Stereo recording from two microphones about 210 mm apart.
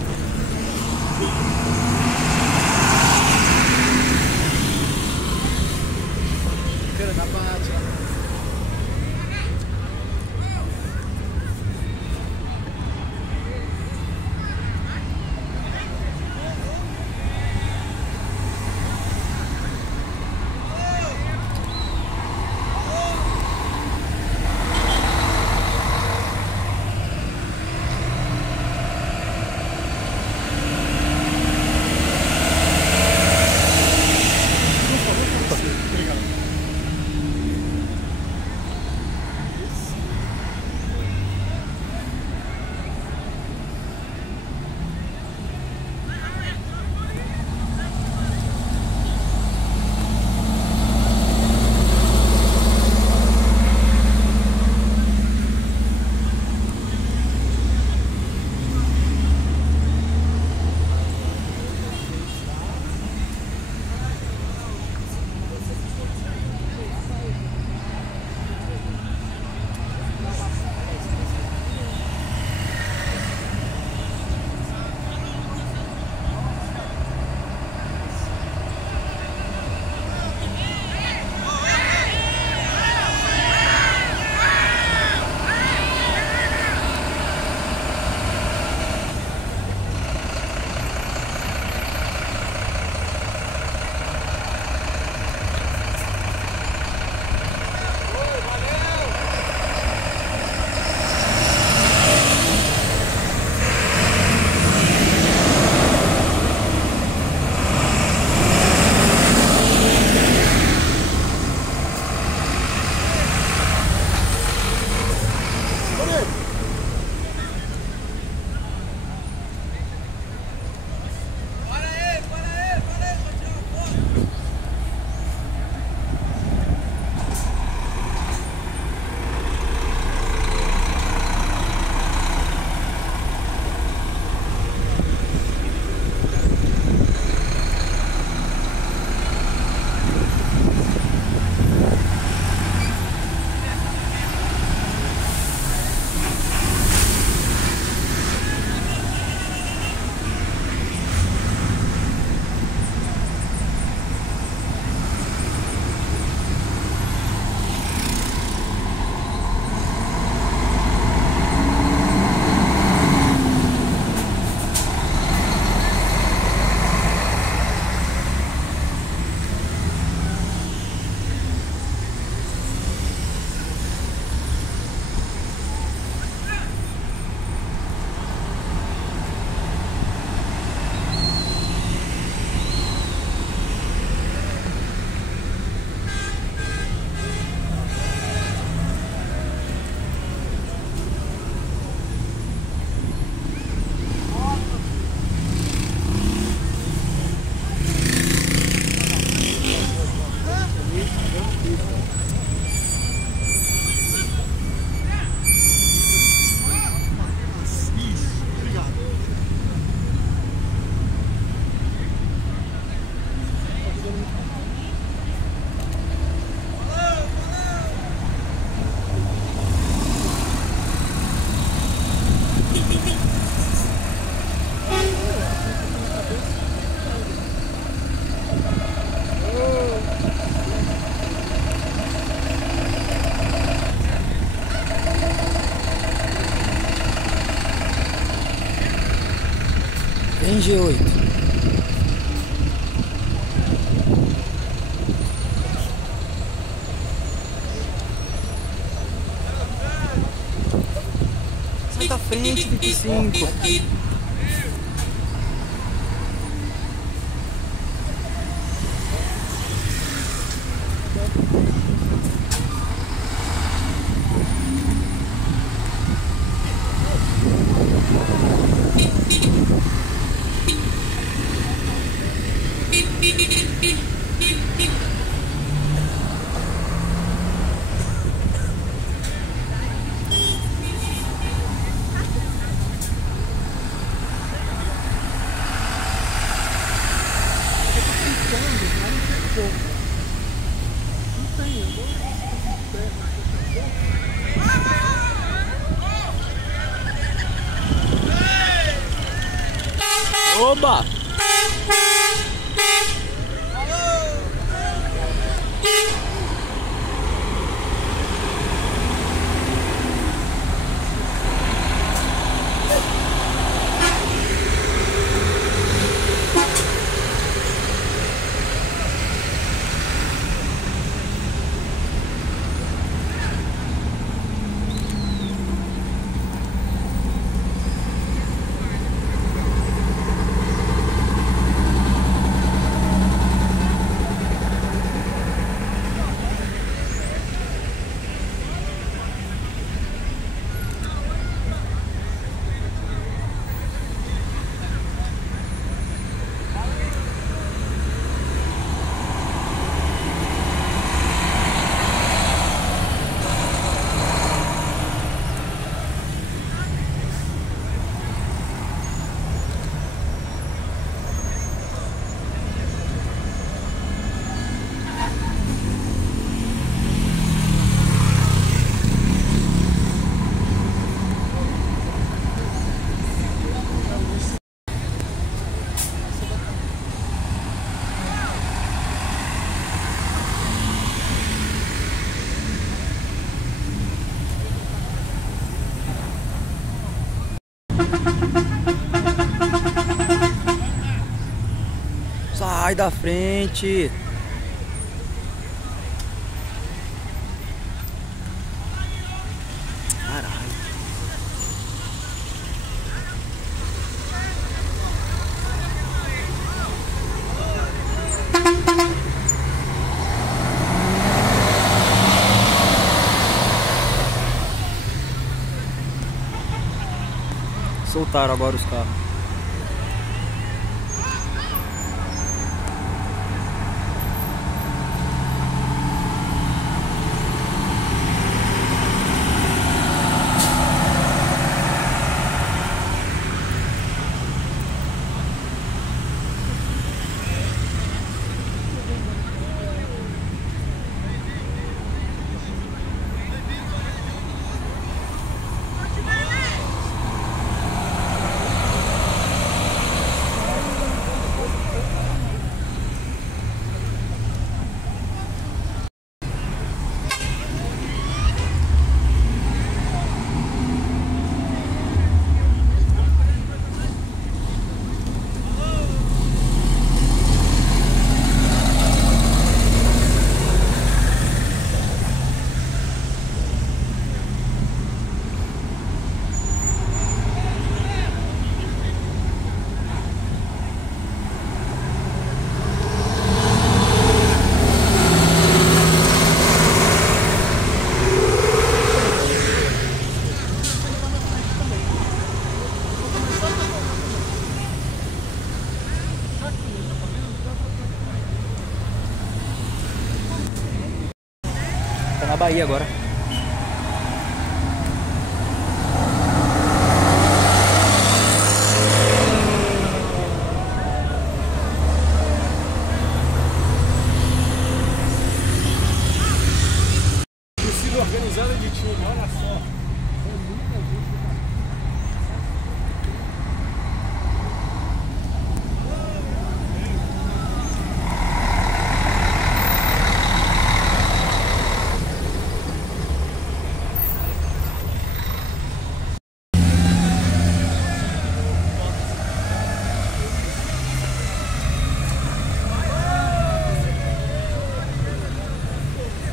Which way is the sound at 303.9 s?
20° right (ahead or behind).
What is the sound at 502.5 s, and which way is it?
Speech, 10° right (ahead or behind).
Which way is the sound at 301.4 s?
10° right (ahead or behind).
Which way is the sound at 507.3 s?
20° left (ahead or behind).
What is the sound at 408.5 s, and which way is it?
Vehicle, centre (ahead or behind).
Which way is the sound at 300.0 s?
5° right (ahead or behind).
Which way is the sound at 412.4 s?
25° left (ahead or behind).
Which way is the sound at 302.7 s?
5° right (ahead or behind).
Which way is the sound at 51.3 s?
25° left (ahead or behind).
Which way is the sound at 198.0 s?
60° right (ahead or behind).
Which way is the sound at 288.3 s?
50° right (ahead or behind).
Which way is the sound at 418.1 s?
10° left (ahead or behind).